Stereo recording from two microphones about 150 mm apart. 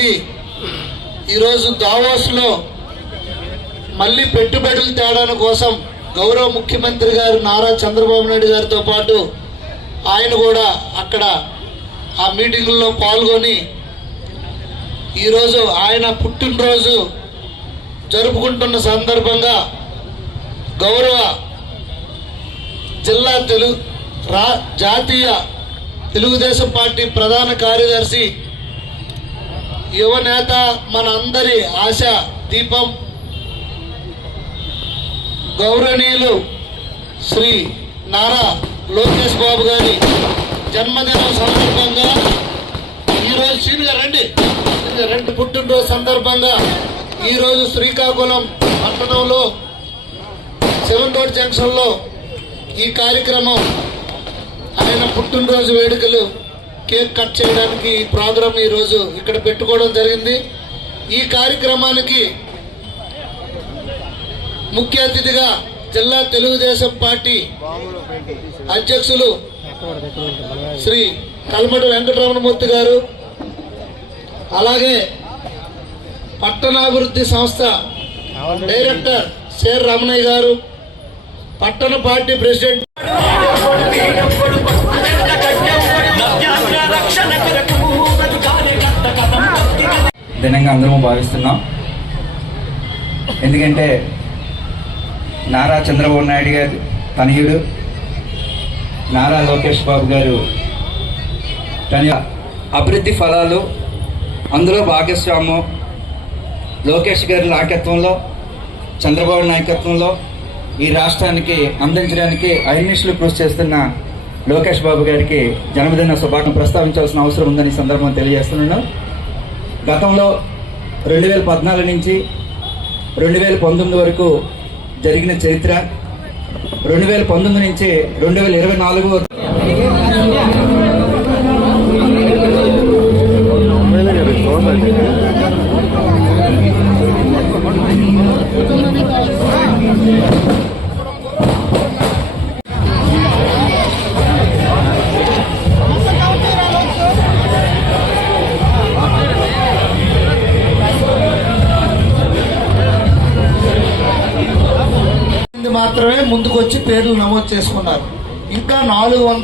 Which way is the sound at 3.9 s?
40° right (ahead or behind).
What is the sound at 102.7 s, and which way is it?
A man's voice, 90° right.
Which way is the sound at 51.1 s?
35° right (ahead or behind).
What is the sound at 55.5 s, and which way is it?
A man's voice, 35° right (ahead or behind).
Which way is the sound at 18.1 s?
35° right (ahead or behind).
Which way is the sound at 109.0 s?
55° right (ahead or behind).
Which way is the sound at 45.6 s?
35° right (ahead or behind).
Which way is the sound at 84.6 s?
5° left (ahead or behind).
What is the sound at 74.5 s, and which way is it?
A man's voice, 40° right (ahead or behind).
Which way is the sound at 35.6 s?
40° right (ahead or behind).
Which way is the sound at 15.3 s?
35° right (ahead or behind).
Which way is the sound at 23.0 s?
40° right (ahead or behind).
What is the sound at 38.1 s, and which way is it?
A man's voice, 40° right (ahead or behind).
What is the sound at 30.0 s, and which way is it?
A man's voice, 40° right (ahead or behind).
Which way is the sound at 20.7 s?
40° right (ahead or behind).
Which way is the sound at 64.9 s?
35° right (ahead or behind).